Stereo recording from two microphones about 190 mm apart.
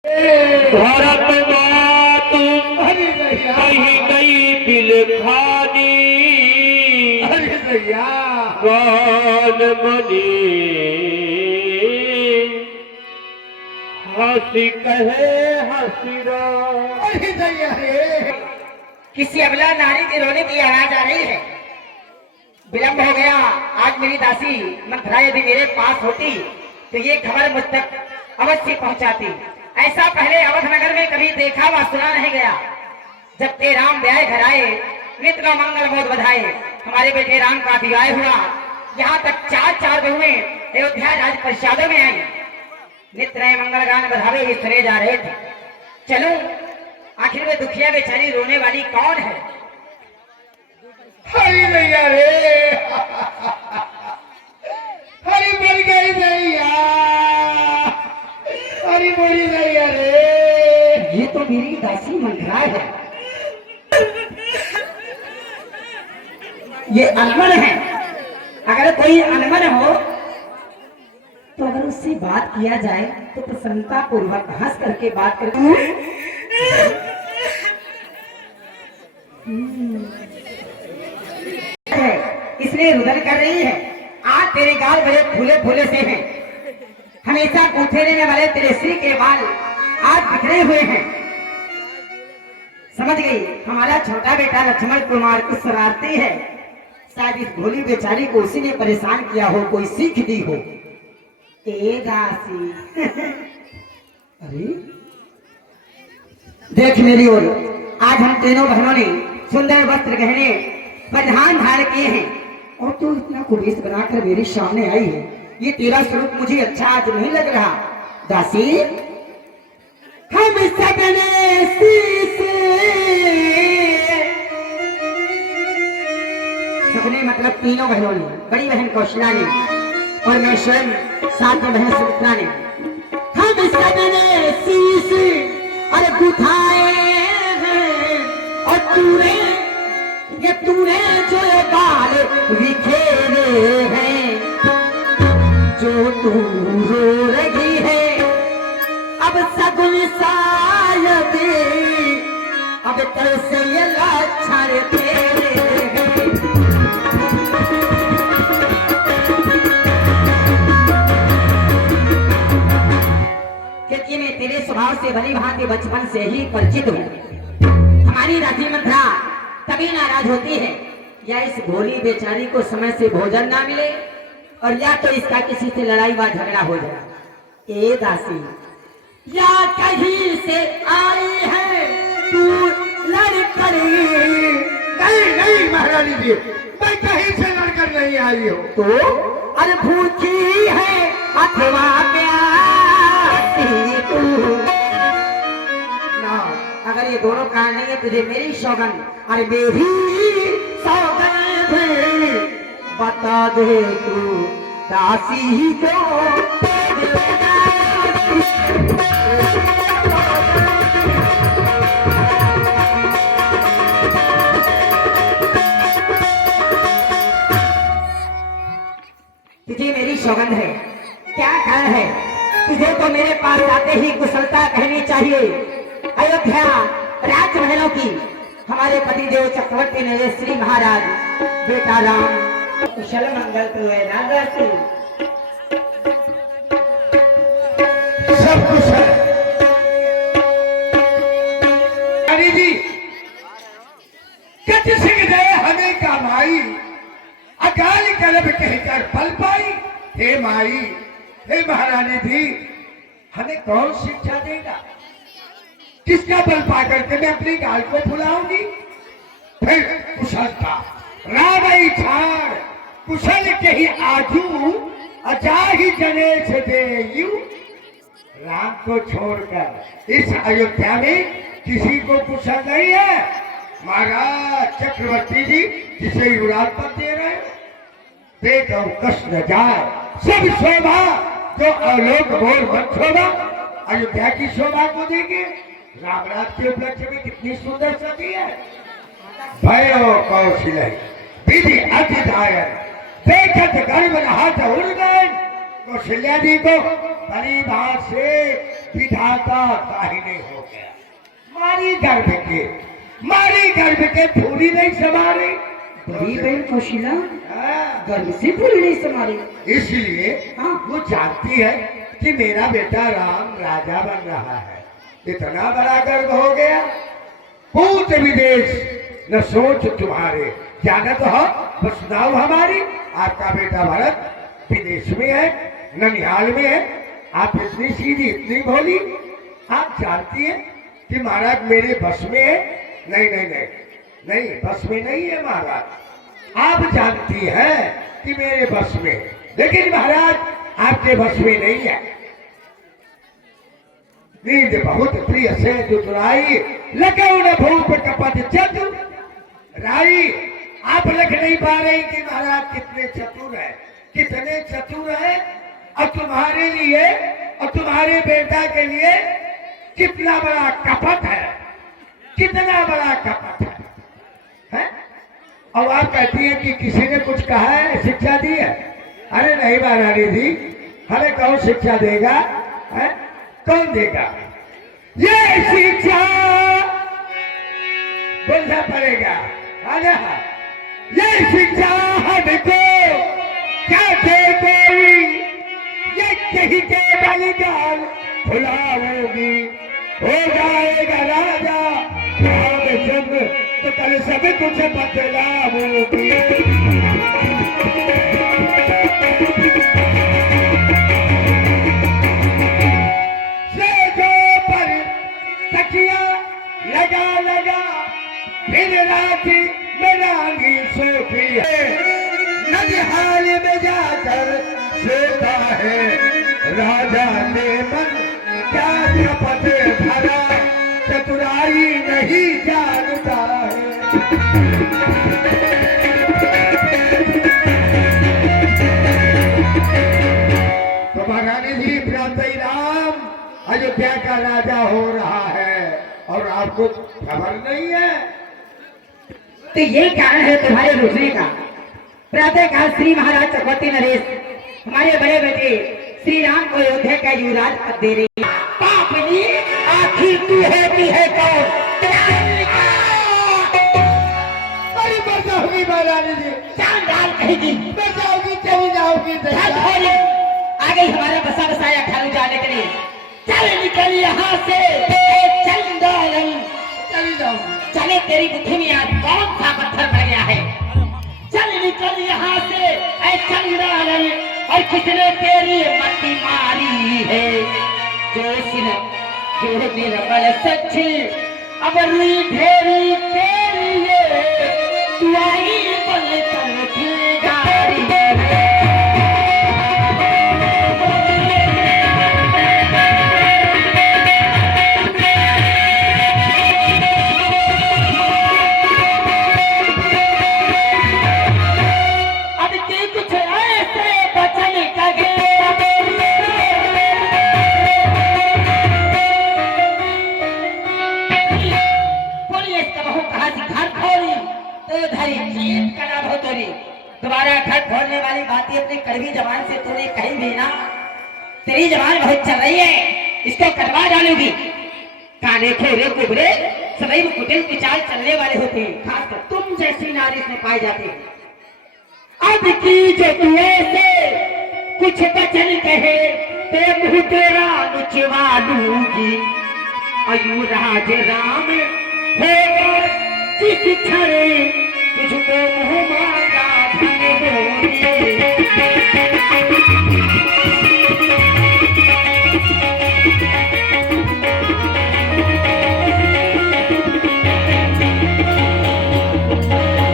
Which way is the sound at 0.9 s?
25° right (ahead or behind).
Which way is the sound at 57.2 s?
45° right (ahead or behind).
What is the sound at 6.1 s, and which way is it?
Music, 30° right (ahead or behind).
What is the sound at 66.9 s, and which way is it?
A man's voice, 35° right (ahead or behind).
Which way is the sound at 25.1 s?
70° right (ahead or behind).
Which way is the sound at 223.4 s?
20° right (ahead or behind).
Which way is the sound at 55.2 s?
45° right (ahead or behind).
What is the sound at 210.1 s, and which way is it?
Music, 20° right (ahead or behind).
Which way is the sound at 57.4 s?
30° right (ahead or behind).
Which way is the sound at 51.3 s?
65° right (ahead or behind).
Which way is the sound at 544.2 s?
15° right (ahead or behind).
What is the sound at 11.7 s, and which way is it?
Music, 25° right (ahead or behind).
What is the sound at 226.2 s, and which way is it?
Music, 20° right (ahead or behind).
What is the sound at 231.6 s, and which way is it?
Tabla, 20° right (ahead or behind).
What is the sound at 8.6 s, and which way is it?
Mantra, 25° right (ahead or behind).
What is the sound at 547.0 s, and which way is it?
Music, 15° right (ahead or behind).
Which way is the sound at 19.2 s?
70° right (ahead or behind).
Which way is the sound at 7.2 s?
30° right (ahead or behind).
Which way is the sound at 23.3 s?
65° right (ahead or behind).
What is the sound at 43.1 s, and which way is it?
A man's voice, 65° right (ahead or behind).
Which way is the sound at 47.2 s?
65° right (ahead or behind).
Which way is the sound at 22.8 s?
70° right (ahead or behind).